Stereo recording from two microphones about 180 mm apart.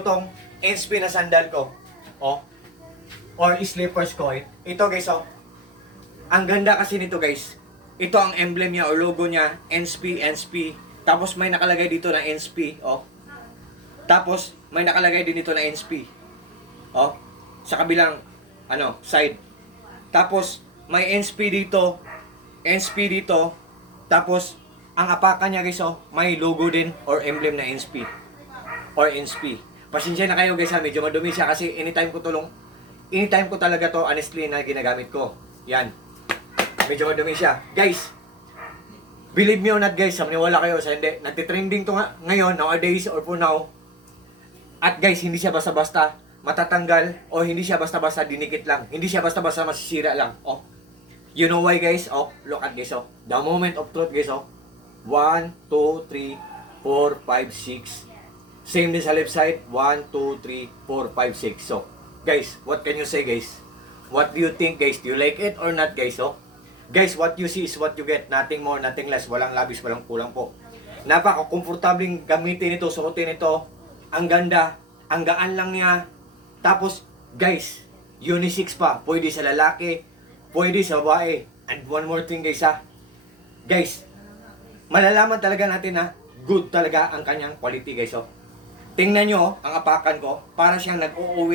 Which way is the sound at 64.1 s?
20° right (ahead or behind).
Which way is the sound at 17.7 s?
35° right (ahead or behind).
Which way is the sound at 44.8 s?
15° right (ahead or behind).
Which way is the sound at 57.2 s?
25° right (ahead or behind).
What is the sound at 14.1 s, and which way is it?
Speech, 35° right (ahead or behind).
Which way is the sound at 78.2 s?
20° right (ahead or behind).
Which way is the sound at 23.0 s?
35° right (ahead or behind).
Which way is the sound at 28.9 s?
30° right (ahead or behind).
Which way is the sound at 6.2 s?
25° right (ahead or behind).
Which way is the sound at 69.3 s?
25° right (ahead or behind).